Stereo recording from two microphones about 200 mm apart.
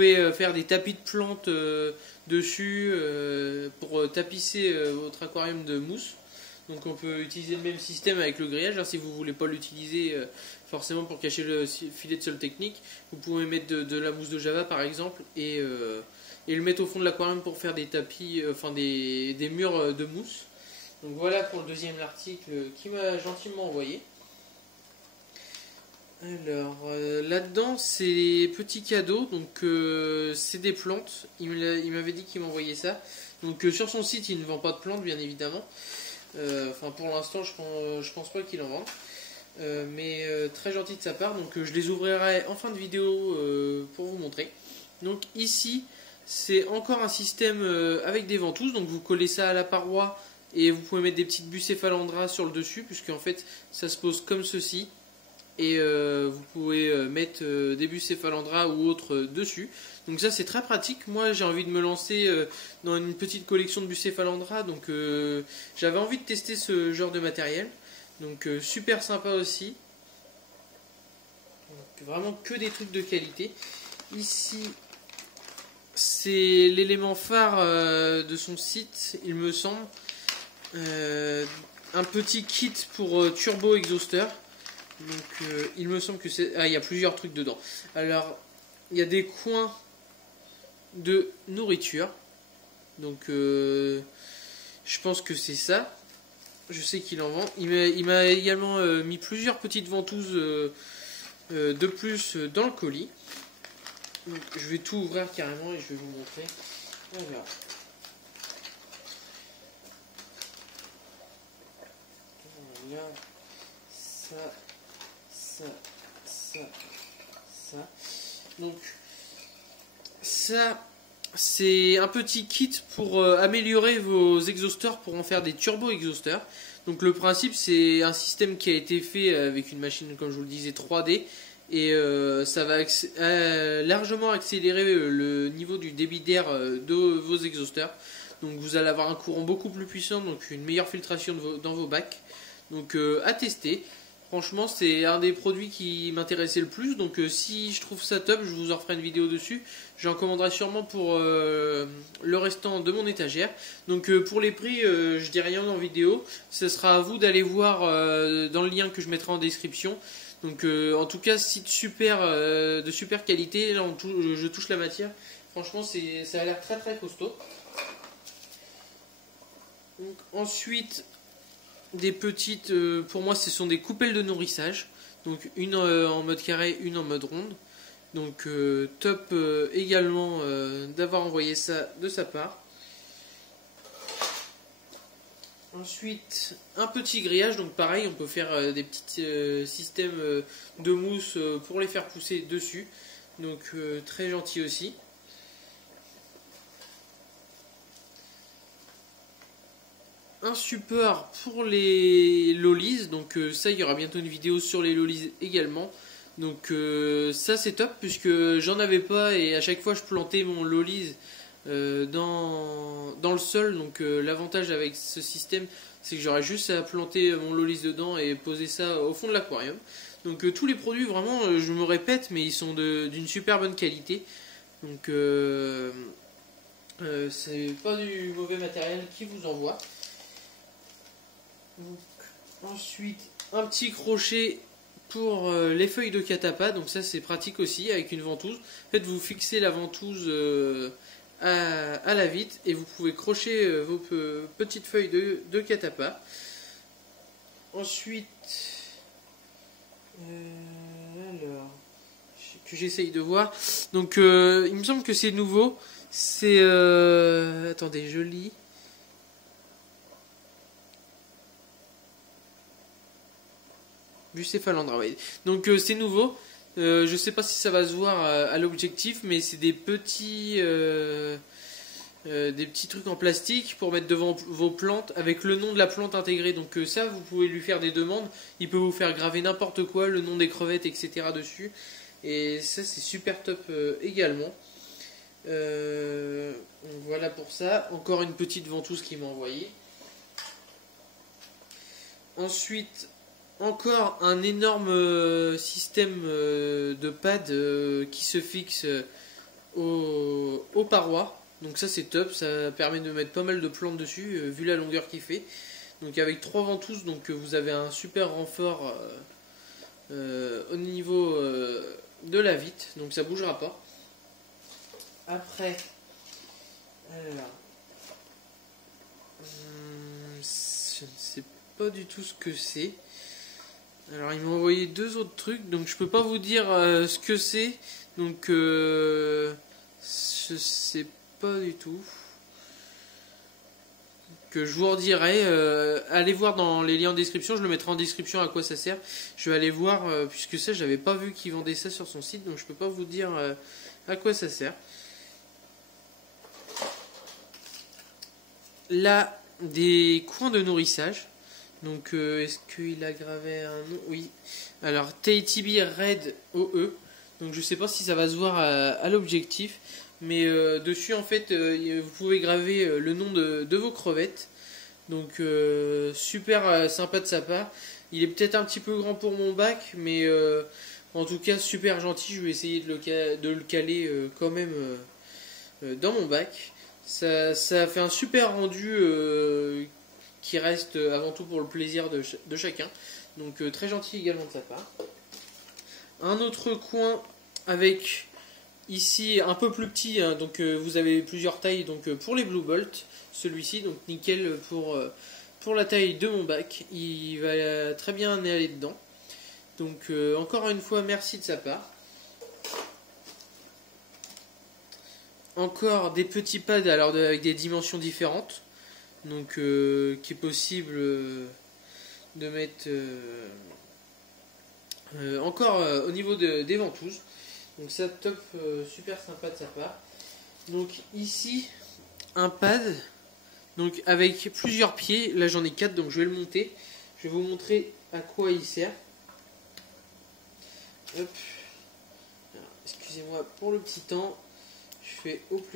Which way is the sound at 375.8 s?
45° left (ahead or behind).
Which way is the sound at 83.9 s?
55° left (ahead or behind).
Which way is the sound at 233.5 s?
50° left (ahead or behind).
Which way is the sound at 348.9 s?
55° left (ahead or behind).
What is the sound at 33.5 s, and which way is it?
Mantra, 50° left (ahead or behind).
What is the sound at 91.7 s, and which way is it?
Speech, 50° left (ahead or behind).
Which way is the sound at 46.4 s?
50° left (ahead or behind).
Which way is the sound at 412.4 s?
55° left (ahead or behind).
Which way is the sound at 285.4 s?
55° left (ahead or behind).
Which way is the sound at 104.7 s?
55° left (ahead or behind).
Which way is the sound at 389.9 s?
40° left (ahead or behind).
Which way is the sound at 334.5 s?
55° left (ahead or behind).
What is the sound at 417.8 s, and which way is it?
A man's voice, 50° left (ahead or behind).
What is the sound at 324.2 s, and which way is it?
Speech, 55° left (ahead or behind).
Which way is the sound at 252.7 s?
50° left (ahead or behind).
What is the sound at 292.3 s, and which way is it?
Speech, 55° left (ahead or behind).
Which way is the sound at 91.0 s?
50° left (ahead or behind).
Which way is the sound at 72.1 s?
50° left (ahead or behind).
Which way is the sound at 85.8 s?
55° left (ahead or behind).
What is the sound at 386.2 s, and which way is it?
Speech, 55° left (ahead or behind).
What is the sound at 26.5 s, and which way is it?
Mantra, 50° left (ahead or behind).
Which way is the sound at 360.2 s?
40° left (ahead or behind).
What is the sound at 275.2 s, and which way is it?
Speech, 50° left (ahead or behind).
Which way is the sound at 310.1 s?
50° left (ahead or behind).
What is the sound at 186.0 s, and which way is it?
Speech, 50° left (ahead or behind).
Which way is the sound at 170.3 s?
50° left (ahead or behind).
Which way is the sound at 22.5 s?
45° left (ahead or behind).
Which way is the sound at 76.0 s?
50° left (ahead or behind).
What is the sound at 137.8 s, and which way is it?
Speech, 50° left (ahead or behind).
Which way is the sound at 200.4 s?
45° left (ahead or behind).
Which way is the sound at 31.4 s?
55° left (ahead or behind).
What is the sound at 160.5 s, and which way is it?
Speech, 50° left (ahead or behind).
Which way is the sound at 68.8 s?
50° left (ahead or behind).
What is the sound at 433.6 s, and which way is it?
Speech, 60° left (ahead or behind).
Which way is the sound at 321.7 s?
55° left (ahead or behind).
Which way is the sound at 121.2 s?
45° left (ahead or behind).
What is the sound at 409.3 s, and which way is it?
Speech, 55° left (ahead or behind).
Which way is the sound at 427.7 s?
55° left (ahead or behind).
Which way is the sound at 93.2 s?
50° left (ahead or behind).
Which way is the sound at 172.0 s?
50° left (ahead or behind).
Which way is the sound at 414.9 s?
50° left (ahead or behind).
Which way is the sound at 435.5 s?
50° left (ahead or behind).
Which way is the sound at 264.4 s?
55° left (ahead or behind).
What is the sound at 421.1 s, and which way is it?
A man's voice, 50° left (ahead or behind).